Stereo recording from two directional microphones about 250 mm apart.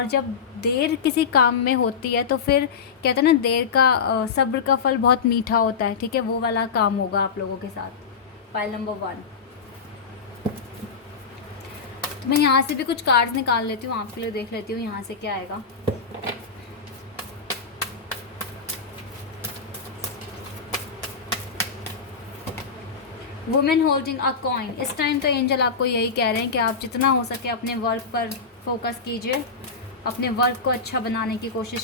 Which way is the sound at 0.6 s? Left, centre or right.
Left.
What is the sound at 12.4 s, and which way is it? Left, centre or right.
A woman's voice, left.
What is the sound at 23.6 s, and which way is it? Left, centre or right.
A woman's voice, left.